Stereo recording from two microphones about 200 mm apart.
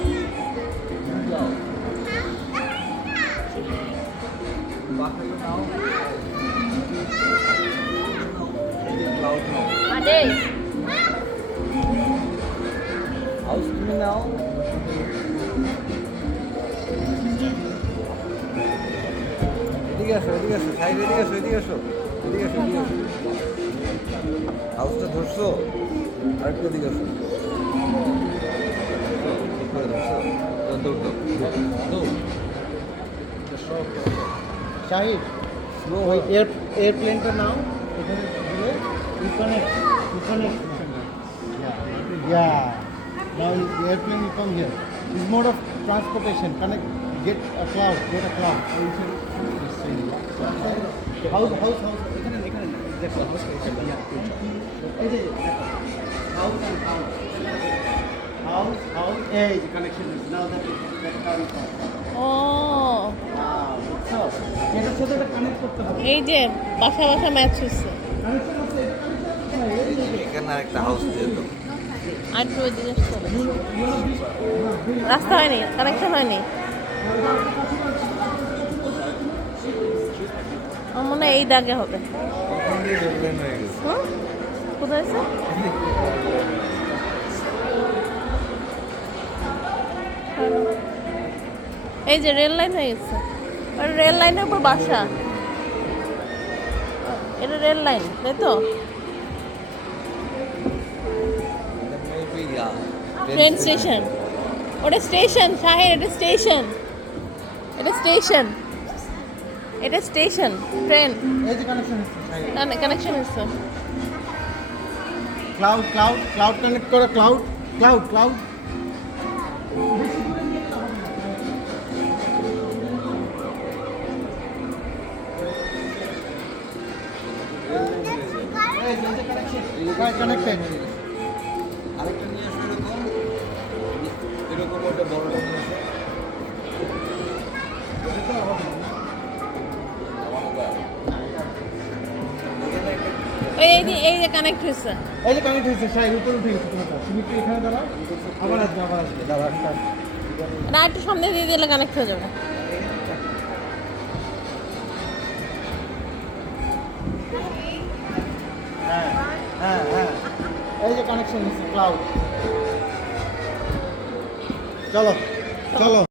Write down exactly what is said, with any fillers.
มาดิเอาสกินเอาএদিকে আসো এদিকে আসো সাইড এদিকে আসো এদিকে আসো এদিকে আসো এদিকে আসো হাউসটা ধরছো আর একটু এদিকে আসো দৌড় দাও দৌড় শাহিদ ওই এয়ার এয়ারপ্লেনটা নাও এখানে ধরে পিছনে পিছনে yeah now the airplane will come here this mode of transportation connect get a cloud get a cloud house house house এখানে এখানে দেখো house এখানে এই যে দেখো house and house house house এই connection is now that that cloud oh wow so এটার সাথে এটা কানেক্ট করতে হবে এই যে বাসা বাসা ম্যাচ হচ্ছে এখানে একটা হাউস দিয়ে দাও আর তো এদিকে চলে রাস্তা হয়নি কানেকশন হয়নি আমার মনে হয় এই দাগে হবে কোথায় আছে এই যে রেল লাইন হয়ে গেছে আর রেল লাইনের উপর বাসা এটা রেল লাইন তাই তো ট্রেন স্টেশন ওটা স্টেশন শাহিদ এটা স্টেশন এটা স্টেশন এটা স্টেশন ট্রেন এই যে কানেকশন হচ্ছে কানেকশন হচ্ছে ক্লাউড ক্লাউড ক্লাউড কানেক্ট করো ক্লাউড ক্লাউড ক্লাউড এই যে কানেকশন এটা কানেক্টেড আরেকটা নিয়ে আসো এরকম এরকম একটা বড় নিয়ে আসো এটা তো হবে এই যে এই যে কানেক্ট হচ্ছে এই যে কানেক্ট হচ্ছে শাহিদ উপরে উঠে গেছে তোমার তুমি কি এখানে দাঁড়াও আবার আসবে আবার আসবে দাঁড়াও না একটু সামনে দিয়ে দিলে কানেক্ট হয়ে যাবে হ্যাঁ হ্যাঁ হ্যাঁ এই যে কানেকশন হচ্ছে ক্লাউড চলো চলো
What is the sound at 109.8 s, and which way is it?
A woman's voice, 10° left (ahead or behind).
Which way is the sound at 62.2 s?
35° left (ahead or behind).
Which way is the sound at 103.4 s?
30° left (ahead or behind).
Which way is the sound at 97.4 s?
10° left (ahead or behind).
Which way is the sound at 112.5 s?
Centre (ahead or behind).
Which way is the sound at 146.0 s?
45° left (ahead or behind).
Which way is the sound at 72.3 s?
25° left (ahead or behind).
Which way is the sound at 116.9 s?
65° left (ahead or behind).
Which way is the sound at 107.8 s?
20° left (ahead or behind).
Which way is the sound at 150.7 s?
20° left (ahead or behind).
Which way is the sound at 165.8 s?
35° left (ahead or behind).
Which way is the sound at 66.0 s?
35° left (ahead or behind).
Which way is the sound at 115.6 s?
10° right (ahead or behind).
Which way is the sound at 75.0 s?
10° left (ahead or behind).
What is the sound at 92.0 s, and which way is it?
A woman's voice, 5° left (ahead or behind).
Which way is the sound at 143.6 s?
30° left (ahead or behind).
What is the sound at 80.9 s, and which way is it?
A woman's voice, 15° left (ahead or behind).